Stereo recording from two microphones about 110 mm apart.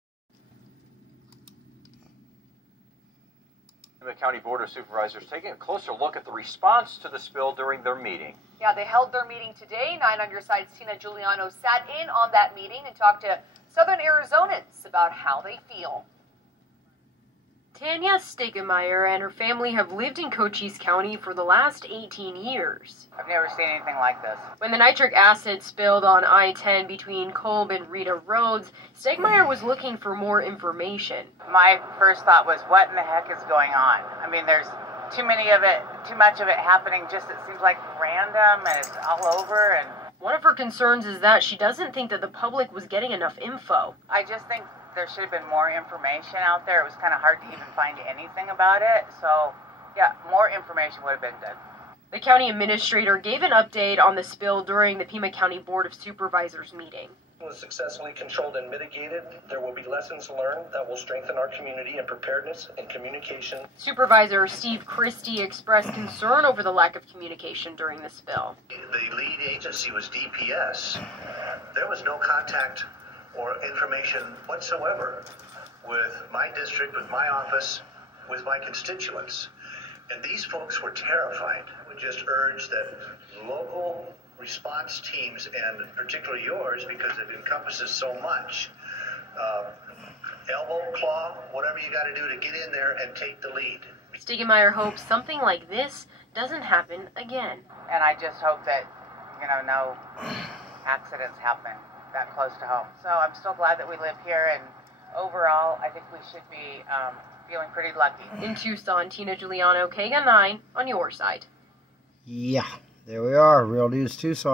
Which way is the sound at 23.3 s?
35° right (ahead or behind).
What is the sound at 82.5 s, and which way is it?
A man's voice, 50° right (ahead or behind).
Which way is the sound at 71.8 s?
25° right (ahead or behind).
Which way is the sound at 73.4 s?
40° right (ahead or behind).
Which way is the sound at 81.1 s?
30° right (ahead or behind).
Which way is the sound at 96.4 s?
30° right (ahead or behind).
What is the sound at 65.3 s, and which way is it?
A woman's voice, 40° right (ahead or behind).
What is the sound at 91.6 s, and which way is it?
A man's voice, 35° right (ahead or behind).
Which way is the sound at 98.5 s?
45° right (ahead or behind).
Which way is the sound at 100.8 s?
35° right (ahead or behind).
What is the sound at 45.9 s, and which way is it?
A woman's voice, 30° right (ahead or behind).